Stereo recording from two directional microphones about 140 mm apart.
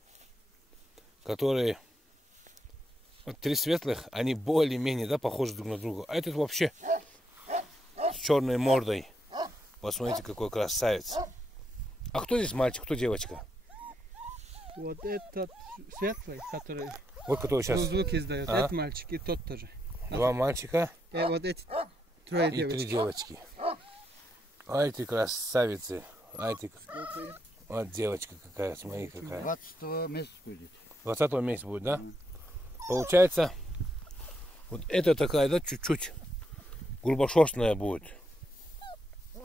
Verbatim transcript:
которые вот три светлых, они более-менее, да, похожи друг на друга. А этот вообще с черной мордой. Посмотрите, какой красавец. А кто здесь мальчик, кто девочка? Вот этот светлый, который вот который сейчас звуки издает, а? Этот мальчик и тот тоже. Два мальчика и вот эти трое и девочки. Три девочки. А эти красавицы. А эти... Вот девочка какая, смотри какая. двадцатого месяца будет. двадцатого месяца будет, да? Mm. Получается, вот это такая, да, чуть-чуть грубошерстная будет.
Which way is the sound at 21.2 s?
45° right (ahead or behind).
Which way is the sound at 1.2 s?
Centre (ahead or behind).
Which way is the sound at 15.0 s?
90° right.